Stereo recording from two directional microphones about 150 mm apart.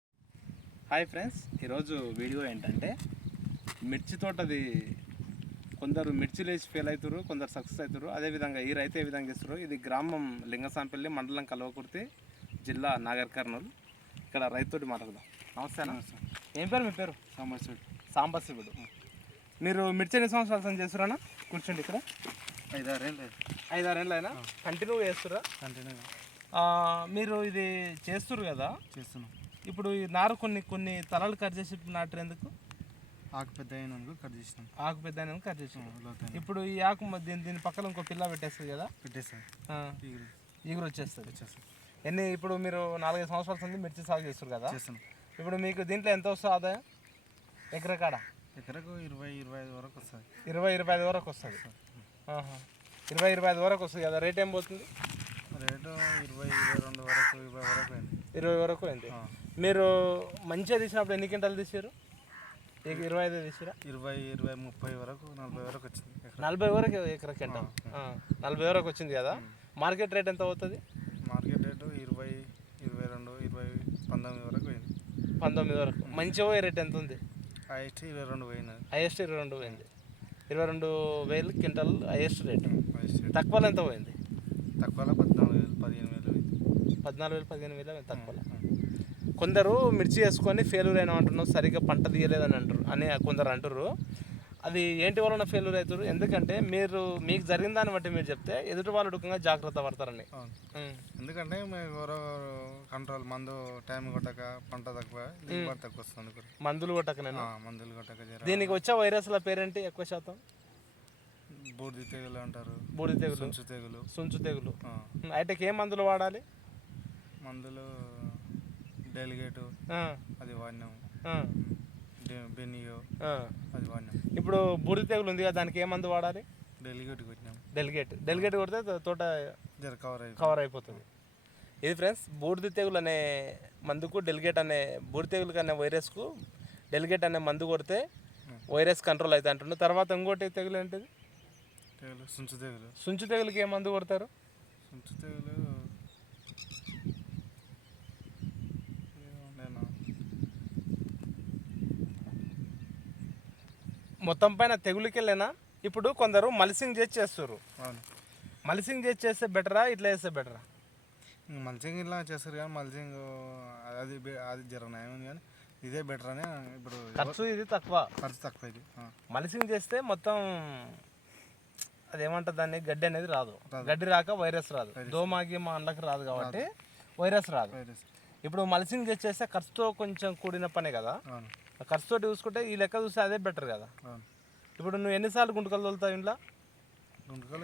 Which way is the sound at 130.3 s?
5° right (ahead or behind).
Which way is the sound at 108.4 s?
15° right (ahead or behind).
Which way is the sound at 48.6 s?
Centre (ahead or behind).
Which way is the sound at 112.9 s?
15° right (ahead or behind).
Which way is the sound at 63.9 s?
10° left (ahead or behind).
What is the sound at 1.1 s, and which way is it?
Speech, 10° right (ahead or behind).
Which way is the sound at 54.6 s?
10° left (ahead or behind).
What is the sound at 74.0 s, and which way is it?
Speech, 10° left (ahead or behind).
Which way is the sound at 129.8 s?
15° left (ahead or behind).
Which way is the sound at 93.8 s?
15° right (ahead or behind).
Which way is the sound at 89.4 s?
15° right (ahead or behind).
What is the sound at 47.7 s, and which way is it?
Speech, 15° right (ahead or behind).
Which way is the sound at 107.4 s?
10° left (ahead or behind).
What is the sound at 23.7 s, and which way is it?
Speech, 5° right (ahead or behind).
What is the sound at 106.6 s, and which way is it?
Speech, 15° right (ahead or behind).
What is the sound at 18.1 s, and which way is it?
Speech, 15° right (ahead or behind).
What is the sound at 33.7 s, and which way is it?
Speech, centre (ahead or behind).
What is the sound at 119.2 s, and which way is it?
Speech, 15° left (ahead or behind).